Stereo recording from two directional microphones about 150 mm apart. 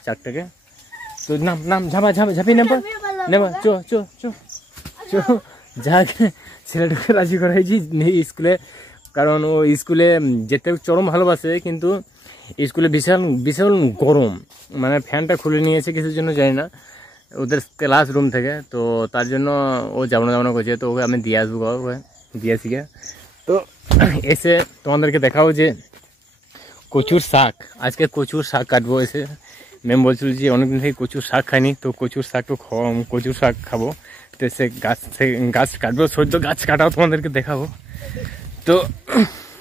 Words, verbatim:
চারটাকে তো নাম নাম ঝামা ঝামা ঝাঁপি নেবা নেবা চো চো চো চো যাকে ছেলেটাকে রাজি করাইছি স্কুলে কারণ ও স্কুলে যেতে চরম ভালোবাসে কিন্তু স্কুলে বিশাল বিশাল গরম মানে ফ্যানটা খুলে নিয়েছে কিছুর জন্য জানি না ওদের ক্লাস রুম থেকে তো তার জন্য ও যাবনা যাবনা করছে তো ওকে আমি দিয়ে আসবো ওকে দিয়ে আসি তো এসে তোমাদেরকে দেখাও যে কচুর শাক আজকে কচুর শাক কাটবো এসে ম্যাম বলছিল যে অনেকদিন থেকে কচুর শাক খাইনি তো কচুর শাক তো কচুর শাক খাবো তো সে গাছ গাছ কাটবো সদ্য গাছ কাটাও তোমাদেরকে দেখাবো তো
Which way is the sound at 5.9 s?
30° left (ahead or behind).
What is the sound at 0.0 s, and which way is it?
Speech, 20° left (ahead or behind).